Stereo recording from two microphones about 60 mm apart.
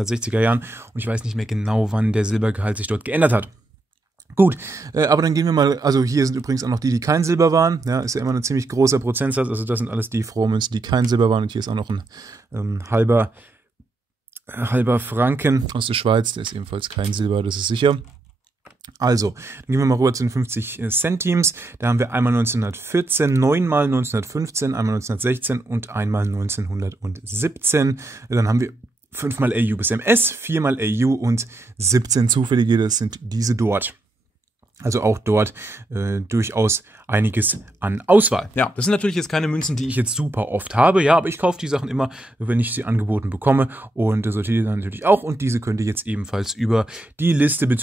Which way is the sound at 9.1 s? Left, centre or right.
Right.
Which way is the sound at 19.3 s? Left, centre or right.
Right.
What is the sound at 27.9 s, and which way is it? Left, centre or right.
Speech, right.